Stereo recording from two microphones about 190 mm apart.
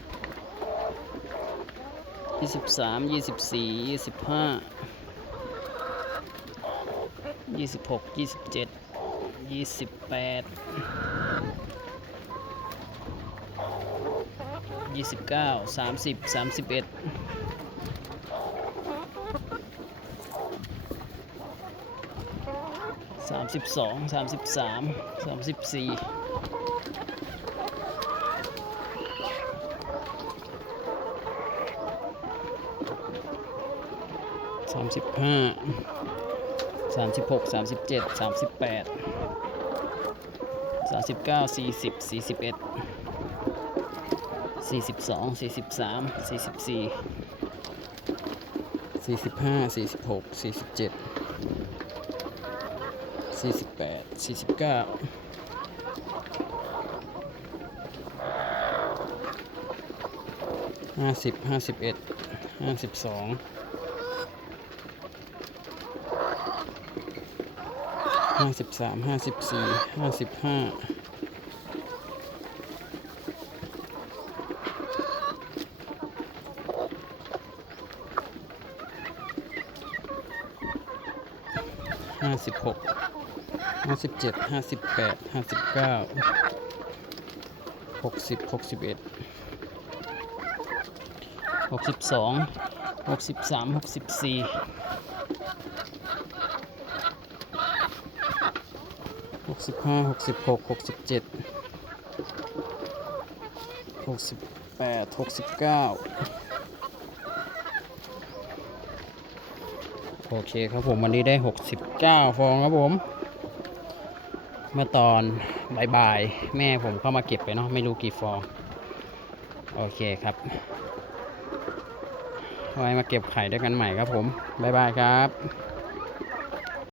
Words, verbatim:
ยี่สิบสาม ยี่สิบสี่ ยี่สิบห้า ยี่สิบหก ยี่สิบเจ็ด ยี่สิบแปด ยี่สิบเก้า สามสิบ สามสิบเอ็ด สามสิบสอง สามสิบสาม สามสิบสี่ สามสิบห้า สามสิบหก สามสิบเจ็ด สามสิบแปด สามสิบเก้า สี่สิบ สี่สิบเอ็ด สี่สิบสอง สี่สิบสาม สี่สิบสี่ สี่สิบห้า สี่สิบหก สี่สิบเจ็ด สี่สิบแปด สี่สิบเก้า ห้าสิบ ห้าสิบเอ็ด ห้าสิบสอง ห้าสิบสาม ห้าสิบสี่ ห้าสิบห้า ห้าสิบหก ห้าสิบเจ็ด ห้าสิบแปด ห้าสิบเก้า หกสิบ หกสิบเอ็ด หกสิบสอง หกสิบสาม หกสิบสี่ หกสิบห้า หกสิบหก หกสิบเจ็ด หกสิบแปด หกสิบเก้าโอเคครับผมวันนี้ได้หกสิบเก้าฟองครับผมเมื่อตอนบ่ายๆแม่ผมเข้ามาเก็บไปเนาะไม่รู้กี่ฟองโอเคครับไว้มาเก็บไข่ด้วยกันใหม่ครับผมบ๊ายบายครับ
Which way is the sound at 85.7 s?
30° left (ahead or behind).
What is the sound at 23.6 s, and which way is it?
Speech, 40° left (ahead or behind).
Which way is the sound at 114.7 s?
45° left (ahead or behind).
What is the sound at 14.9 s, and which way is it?
Speech, 40° left (ahead or behind).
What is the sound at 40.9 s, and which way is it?
Speech, 40° left (ahead or behind).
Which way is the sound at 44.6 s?
40° left (ahead or behind).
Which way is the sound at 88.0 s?
45° left (ahead or behind).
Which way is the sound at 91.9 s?
35° left (ahead or behind).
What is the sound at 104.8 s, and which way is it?
Speech, 45° left (ahead or behind).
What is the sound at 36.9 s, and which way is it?
Speech, 40° left (ahead or behind).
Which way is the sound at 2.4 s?
30° left (ahead or behind).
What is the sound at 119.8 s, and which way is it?
Speech, 45° left (ahead or behind).